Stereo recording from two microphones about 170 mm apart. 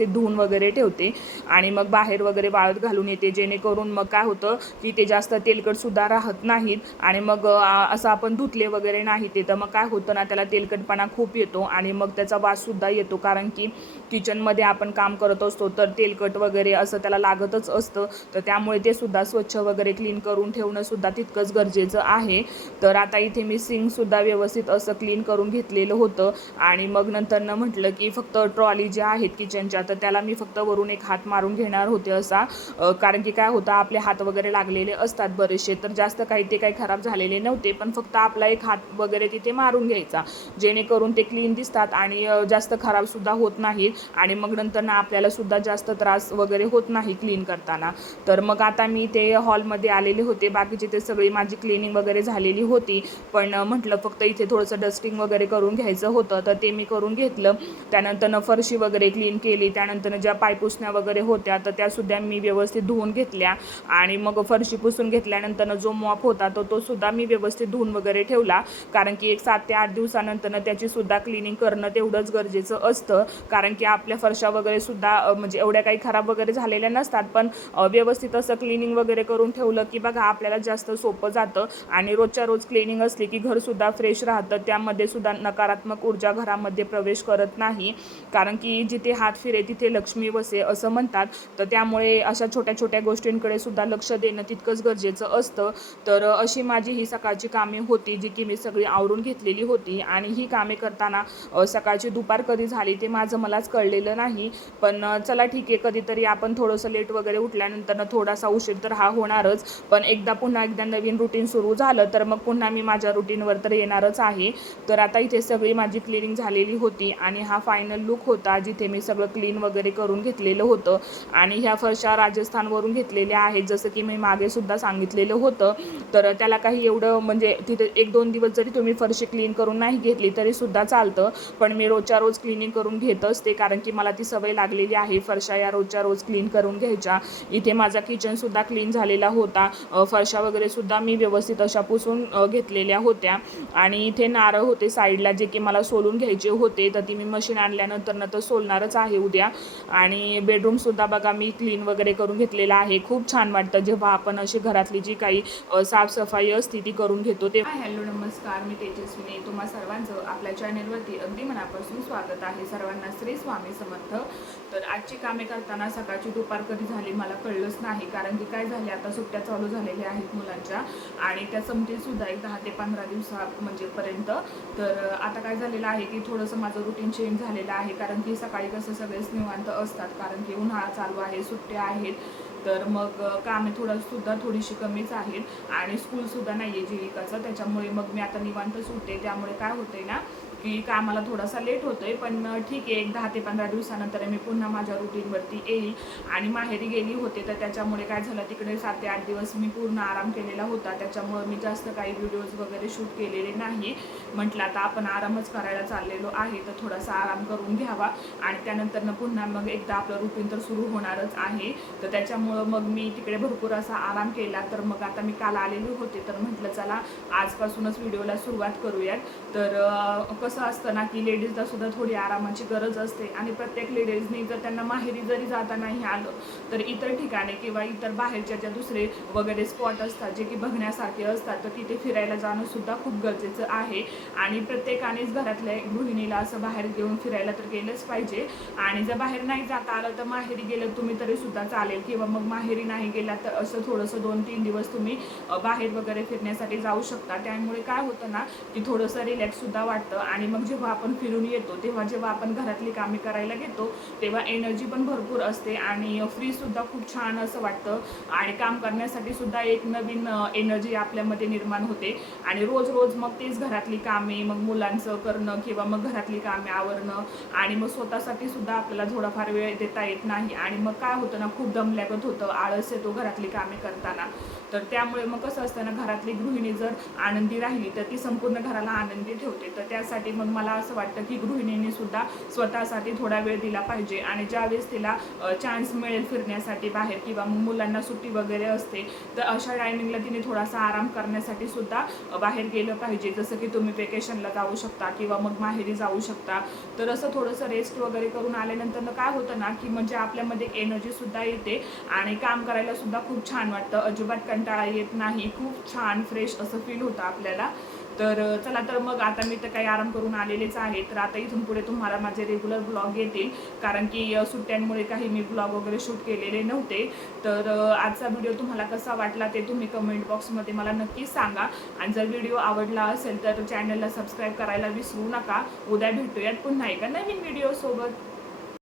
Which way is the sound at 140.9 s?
25° right (ahead or behind).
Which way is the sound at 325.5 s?
Centre (ahead or behind).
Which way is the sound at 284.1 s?
Centre (ahead or behind).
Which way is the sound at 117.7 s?
20° right (ahead or behind).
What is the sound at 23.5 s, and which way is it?
A woman's voice, 15° right (ahead or behind).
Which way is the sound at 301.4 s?
Centre (ahead or behind).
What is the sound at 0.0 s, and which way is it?
Speech, 15° right (ahead or behind).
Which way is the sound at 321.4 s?
Centre (ahead or behind).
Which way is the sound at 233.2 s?
5° left (ahead or behind).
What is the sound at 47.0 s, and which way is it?
A woman's voice, 20° right (ahead or behind).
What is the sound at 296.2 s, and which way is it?
A woman's voice, centre (ahead or behind).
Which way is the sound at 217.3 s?
5° left (ahead or behind).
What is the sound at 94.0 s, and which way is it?
Speech, 25° right (ahead or behind).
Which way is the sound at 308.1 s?
Centre (ahead or behind).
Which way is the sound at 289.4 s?
Centre (ahead or behind).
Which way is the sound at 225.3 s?
Centre (ahead or behind).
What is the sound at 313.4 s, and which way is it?
Speech, centre (ahead or behind).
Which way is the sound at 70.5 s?
15° right (ahead or behind).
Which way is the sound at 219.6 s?
Centre (ahead or behind).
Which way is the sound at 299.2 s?
Centre (ahead or behind).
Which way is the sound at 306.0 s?
Centre (ahead or behind).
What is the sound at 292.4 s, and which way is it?
A woman's voice, centre (ahead or behind).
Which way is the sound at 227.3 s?
Centre (ahead or behind).